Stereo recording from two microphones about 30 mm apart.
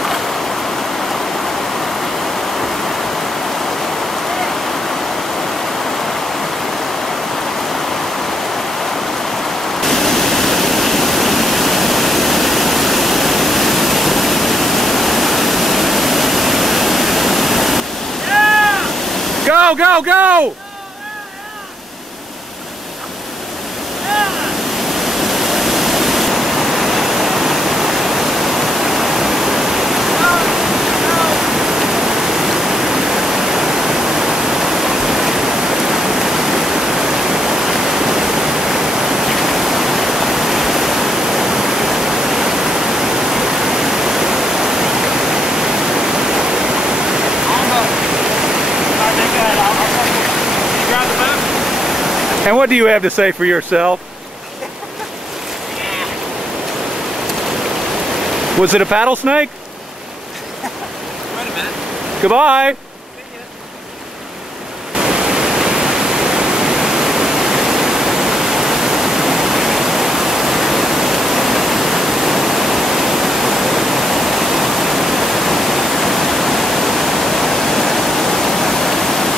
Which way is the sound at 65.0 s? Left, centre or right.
Right.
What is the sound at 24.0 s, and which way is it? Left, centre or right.
Waterfall, centre.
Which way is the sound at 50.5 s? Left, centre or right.
Centre.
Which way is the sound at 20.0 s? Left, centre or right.
Right.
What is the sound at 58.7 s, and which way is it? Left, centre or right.
Speech, right.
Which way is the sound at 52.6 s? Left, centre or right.
Right.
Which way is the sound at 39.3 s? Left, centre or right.
Centre.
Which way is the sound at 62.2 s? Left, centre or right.
Right.